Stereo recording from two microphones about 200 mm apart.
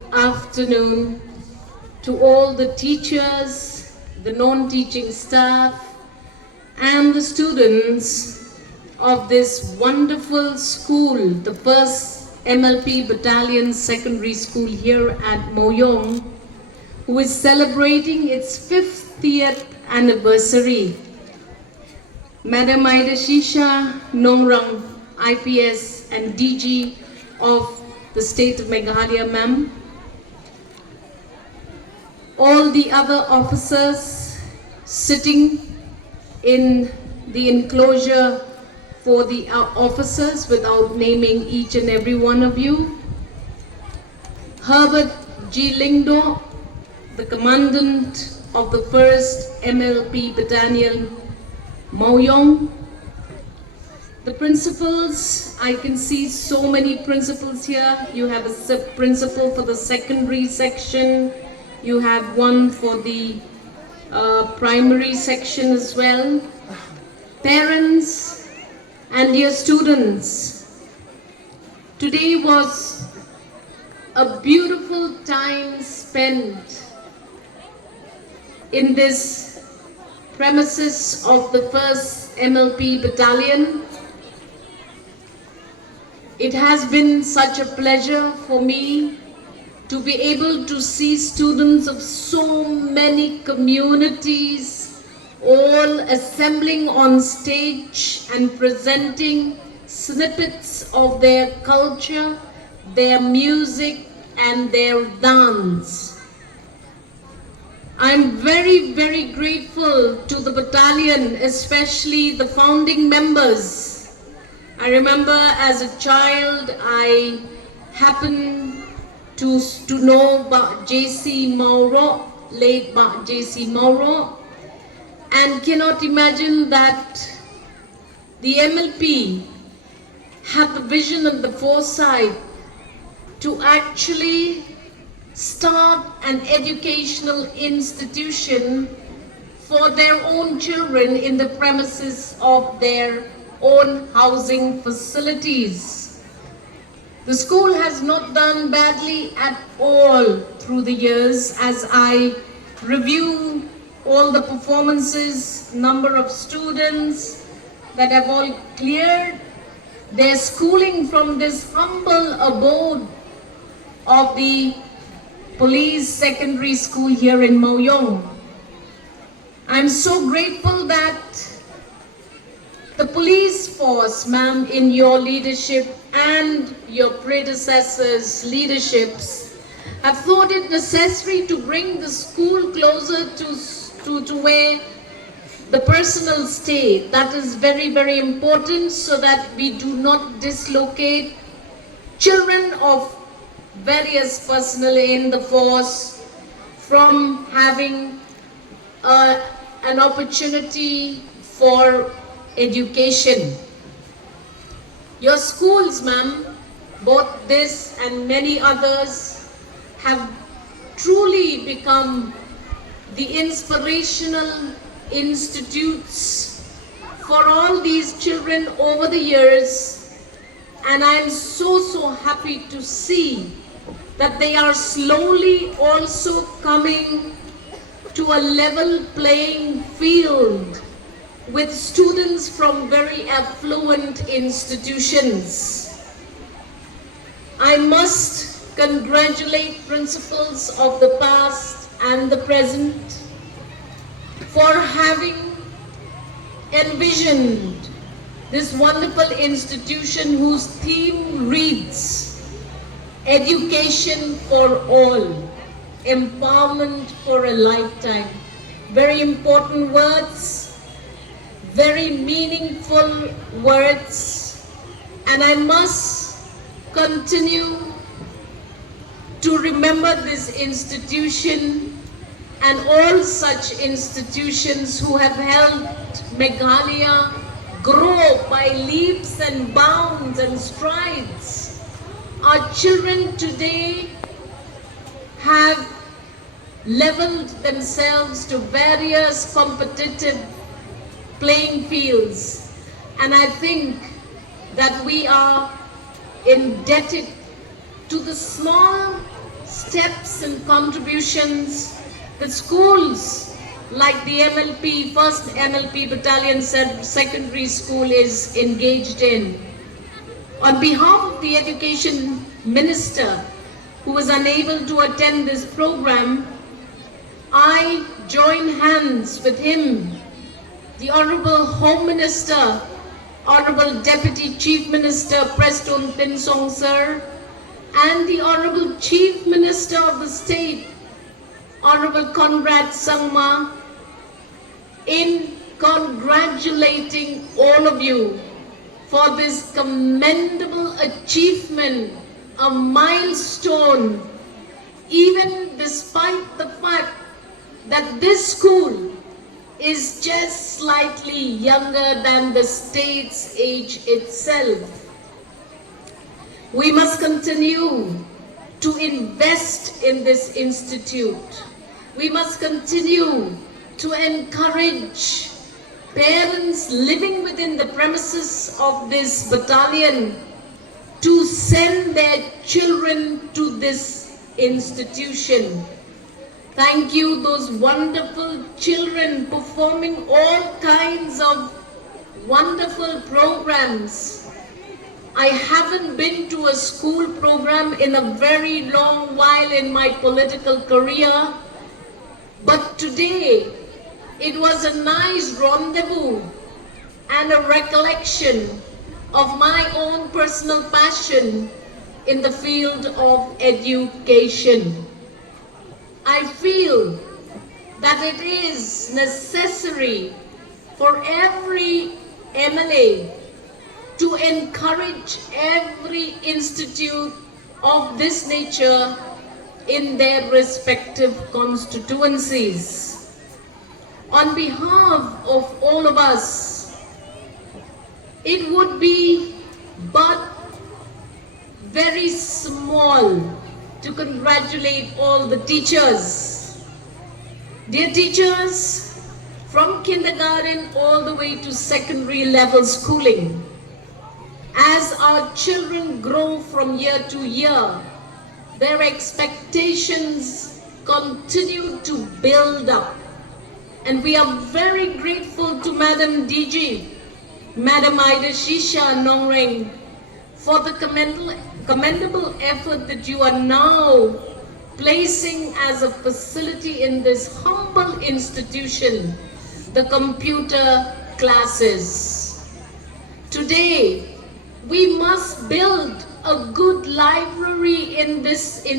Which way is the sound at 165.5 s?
55° right (ahead or behind).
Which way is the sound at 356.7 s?
60° right (ahead or behind).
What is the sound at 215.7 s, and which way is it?
A woman's voice, 65° right (ahead or behind).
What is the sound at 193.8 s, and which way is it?
A woman's voice, 55° right (ahead or behind).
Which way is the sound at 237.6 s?
60° right (ahead or behind).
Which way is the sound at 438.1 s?
60° right (ahead or behind).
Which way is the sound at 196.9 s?
60° right (ahead or behind).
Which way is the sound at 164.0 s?
55° right (ahead or behind).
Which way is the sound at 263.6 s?
60° right (ahead or behind).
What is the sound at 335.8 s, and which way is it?
A woman's voice, 60° right (ahead or behind).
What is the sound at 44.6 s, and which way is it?
Speech, 60° right (ahead or behind).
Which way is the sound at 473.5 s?
60° right (ahead or behind).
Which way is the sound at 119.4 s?
60° right (ahead or behind).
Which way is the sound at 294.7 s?
60° right (ahead or behind).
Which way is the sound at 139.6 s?
60° right (ahead or behind).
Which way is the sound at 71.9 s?
65° right (ahead or behind).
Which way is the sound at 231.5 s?
60° right (ahead or behind).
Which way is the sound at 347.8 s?
60° right (ahead or behind).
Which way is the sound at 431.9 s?
65° right (ahead or behind).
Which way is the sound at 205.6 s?
60° right (ahead or behind).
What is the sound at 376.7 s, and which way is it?
Speech, 60° right (ahead or behind).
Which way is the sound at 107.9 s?
60° right (ahead or behind).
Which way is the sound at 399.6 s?
60° right (ahead or behind).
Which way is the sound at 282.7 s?
60° right (ahead or behind).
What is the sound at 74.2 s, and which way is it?
Speech, 65° right (ahead or behind).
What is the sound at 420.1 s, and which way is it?
A woman's voice, 60° right (ahead or behind).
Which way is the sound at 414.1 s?
60° right (ahead or behind).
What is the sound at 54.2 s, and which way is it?
A woman's voice, 60° right (ahead or behind).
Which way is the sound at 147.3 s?
55° right (ahead or behind).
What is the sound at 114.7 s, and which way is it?
A man's voice, 60° right (ahead or behind).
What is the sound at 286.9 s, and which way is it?
A woman's voice, 60° right (ahead or behind).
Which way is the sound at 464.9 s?
60° right (ahead or behind).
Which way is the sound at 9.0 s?
60° right (ahead or behind).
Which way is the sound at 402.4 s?
60° right (ahead or behind).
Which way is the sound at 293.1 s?
60° right (ahead or behind).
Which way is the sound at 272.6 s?
60° right (ahead or behind).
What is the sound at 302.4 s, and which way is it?
A woman's voice, 60° right (ahead or behind).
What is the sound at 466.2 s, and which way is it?
Child singing, 60° right (ahead or behind).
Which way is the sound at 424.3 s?
60° right (ahead or behind).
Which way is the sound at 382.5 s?
60° right (ahead or behind).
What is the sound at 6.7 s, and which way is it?
A woman's voice, 60° right (ahead or behind).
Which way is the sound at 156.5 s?
55° right (ahead or behind).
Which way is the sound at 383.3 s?
60° right (ahead or behind).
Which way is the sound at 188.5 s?
60° right (ahead or behind).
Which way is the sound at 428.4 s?
60° right (ahead or behind).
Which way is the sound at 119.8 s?
60° right (ahead or behind).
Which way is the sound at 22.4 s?
60° right (ahead or behind).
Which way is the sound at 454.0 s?
60° right (ahead or behind).